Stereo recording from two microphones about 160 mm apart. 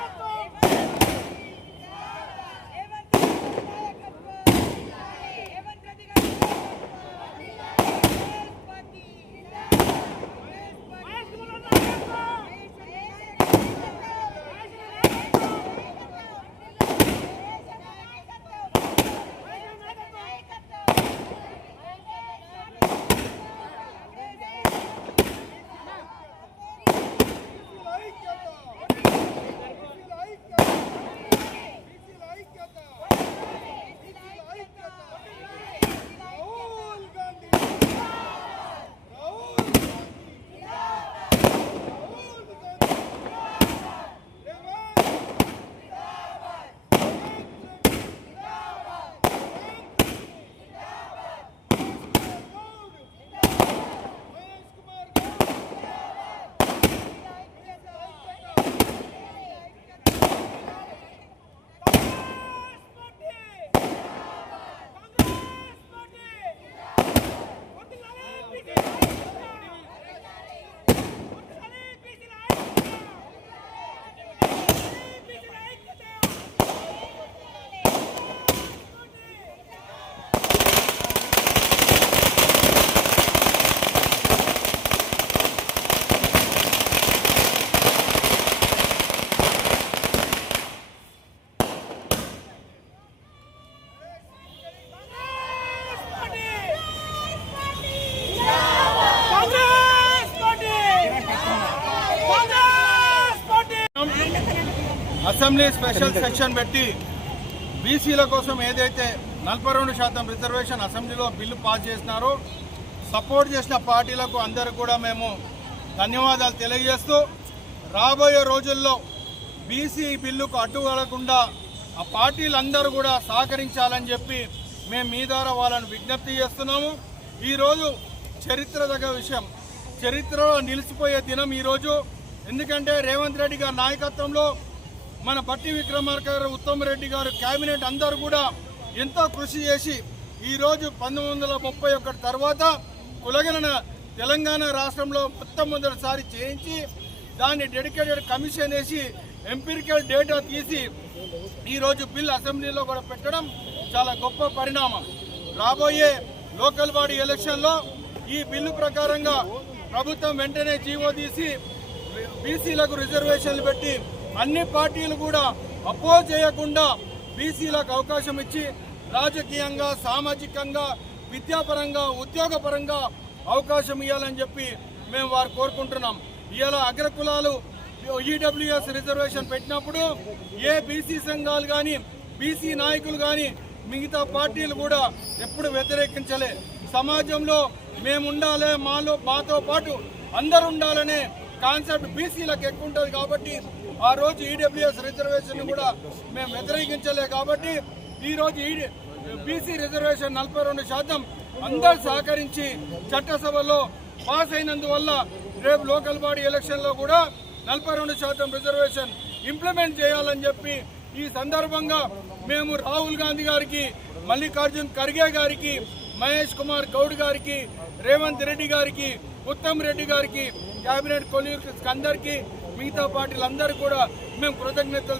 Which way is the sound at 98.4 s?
15° right (ahead or behind).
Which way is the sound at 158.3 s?
15° left (ahead or behind).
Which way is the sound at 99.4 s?
Centre (ahead or behind).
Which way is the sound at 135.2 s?
10° left (ahead or behind).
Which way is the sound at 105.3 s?
10° left (ahead or behind).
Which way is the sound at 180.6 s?
10° left (ahead or behind).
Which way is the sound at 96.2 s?
Centre (ahead or behind).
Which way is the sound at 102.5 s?
5° right (ahead or behind).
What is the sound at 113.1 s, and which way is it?
Speech, 15° left (ahead or behind).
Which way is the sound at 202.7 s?
10° left (ahead or behind).